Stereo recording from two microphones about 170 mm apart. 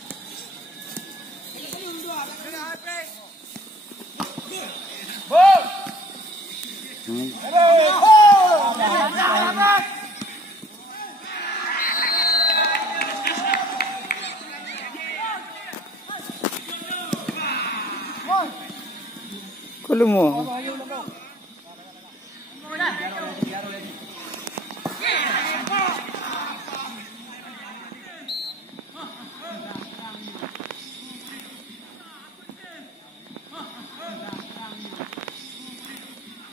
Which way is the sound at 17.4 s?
70° left (ahead or behind).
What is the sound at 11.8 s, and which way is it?
Run, 60° left (ahead or behind).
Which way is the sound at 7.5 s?
30° right (ahead or behind).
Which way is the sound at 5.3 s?
Centre (ahead or behind).